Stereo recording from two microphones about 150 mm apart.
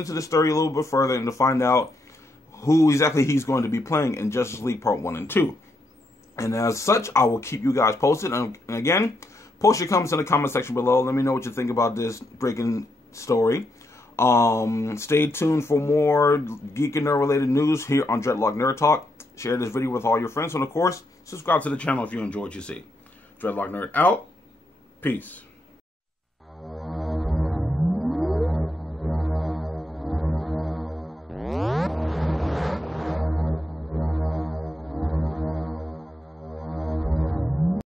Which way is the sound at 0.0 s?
20° left (ahead or behind).